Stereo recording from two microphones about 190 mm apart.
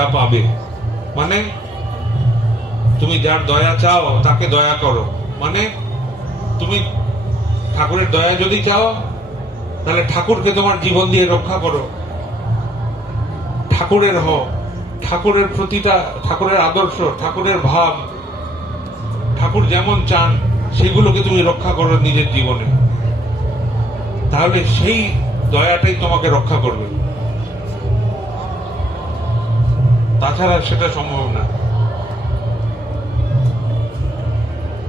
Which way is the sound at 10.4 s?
30° left (ahead or behind).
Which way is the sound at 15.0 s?
30° left (ahead or behind).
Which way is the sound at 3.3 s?
35° left (ahead or behind).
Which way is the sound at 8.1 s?
30° left (ahead or behind).